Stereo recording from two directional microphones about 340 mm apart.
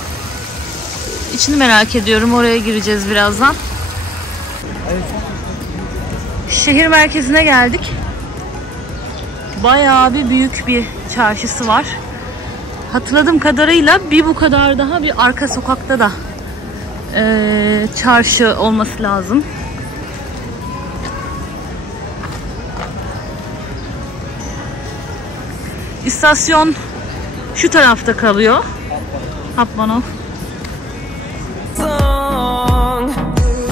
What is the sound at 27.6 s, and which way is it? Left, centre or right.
Speech, centre.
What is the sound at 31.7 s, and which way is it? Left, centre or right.
Music, centre.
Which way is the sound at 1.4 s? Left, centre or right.
Centre.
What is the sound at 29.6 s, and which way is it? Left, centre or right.
Speech, centre.